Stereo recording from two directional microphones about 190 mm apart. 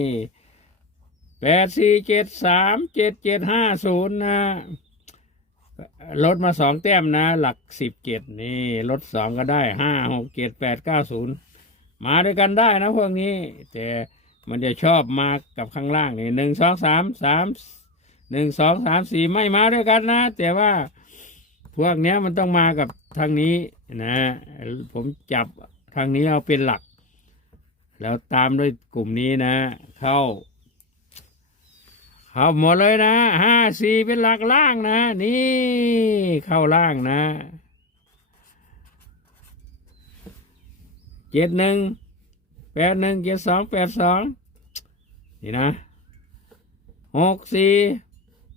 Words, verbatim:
แปดสี่เจ็ดสามเจ็ดเจ็ดห้าศูนย์นะลดมาสองแต้มนะหลักสิบเจ็ดนี่ลดสองก็ได้ห้าหกเจ็ดแปดเก้าศูนย์มาด้วยกันได้นะพวกนี้แต่มันจะชอบมากับข้างล่างนี่หนึ่งสองสามสามหนึ่งสองสามสี่ไม่มาด้วยกันนะแต่ว่าพวกเนี้ยมันต้องมากับทางนี้นะผมจับทางนี้เอาเป็นหลักแล้วตามด้วยกลุ่มนี้นะเข้าเข้าหมดเลยนะห้าสี่เป็นหลักล่างนะนี่เข้าล่างนะเจ็ดหนึ่งแปดหนึ่งเจ็ดสองแปดสองนี่นะหกสี่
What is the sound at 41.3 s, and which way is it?
Speech, 35° left (ahead or behind).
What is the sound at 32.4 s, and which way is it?
Speech, 45° left (ahead or behind).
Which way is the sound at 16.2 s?
35° left (ahead or behind).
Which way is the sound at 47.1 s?
40° left (ahead or behind).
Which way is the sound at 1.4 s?
35° left (ahead or behind).